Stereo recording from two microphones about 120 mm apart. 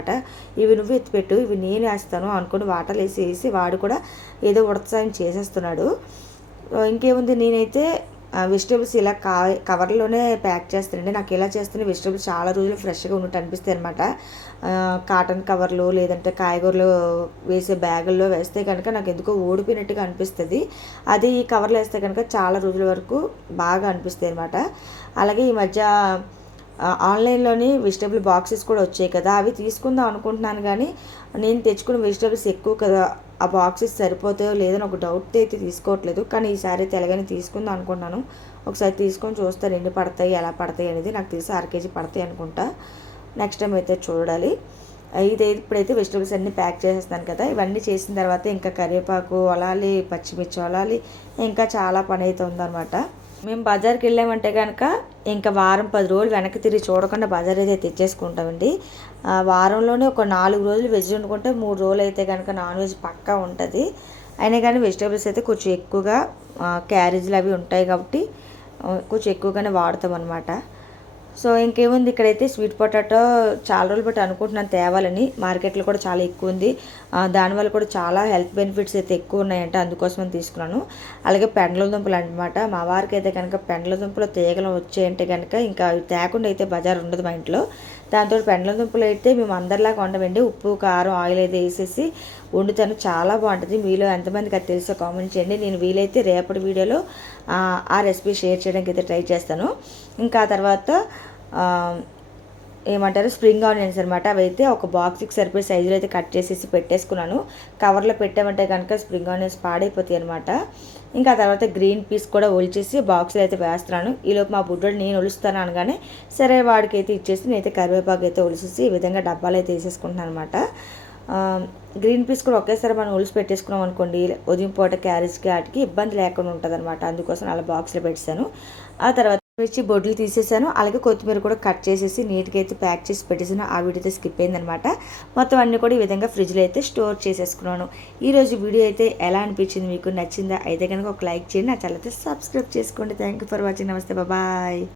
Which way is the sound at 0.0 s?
20° left (ahead or behind).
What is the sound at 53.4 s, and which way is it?
A woman's voice, 15° left (ahead or behind).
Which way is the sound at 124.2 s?
15° left (ahead or behind).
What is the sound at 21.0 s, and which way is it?
A woman's voice, 30° left (ahead or behind).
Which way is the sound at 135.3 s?
15° left (ahead or behind).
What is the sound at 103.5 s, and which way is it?
A woman's voice, 15° left (ahead or behind).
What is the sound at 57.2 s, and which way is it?
A woman's voice, 20° left (ahead or behind).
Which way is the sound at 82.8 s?
15° left (ahead or behind).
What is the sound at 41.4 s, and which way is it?
A woman's voice, 25° left (ahead or behind).